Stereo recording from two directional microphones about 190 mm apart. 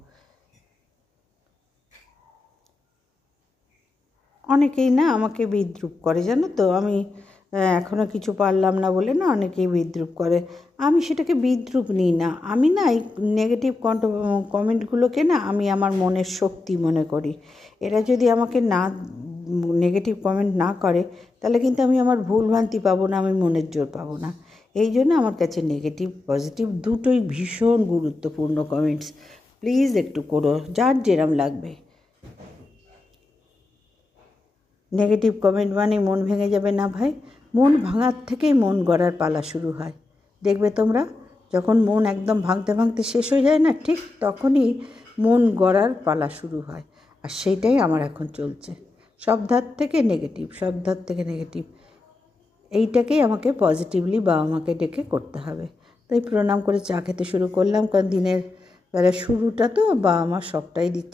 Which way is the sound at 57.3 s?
20° right (ahead or behind).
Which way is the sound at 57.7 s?
5° right (ahead or behind).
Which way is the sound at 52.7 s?
5° right (ahead or behind).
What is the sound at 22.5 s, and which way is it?
Speech, centre (ahead or behind).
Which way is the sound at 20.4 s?
5° right (ahead or behind).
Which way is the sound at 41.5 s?
10° right (ahead or behind).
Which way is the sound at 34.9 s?
5° left (ahead or behind).